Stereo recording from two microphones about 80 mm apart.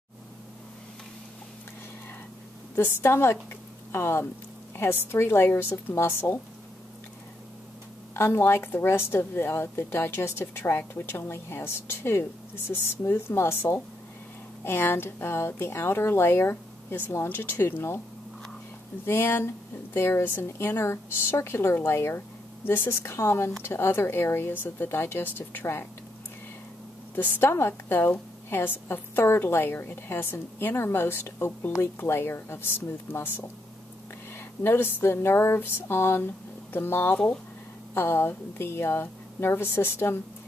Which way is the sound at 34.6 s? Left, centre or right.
Left.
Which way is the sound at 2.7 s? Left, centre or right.
Left.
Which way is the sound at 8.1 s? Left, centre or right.
Left.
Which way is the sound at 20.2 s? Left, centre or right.
Left.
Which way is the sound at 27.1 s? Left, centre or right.
Left.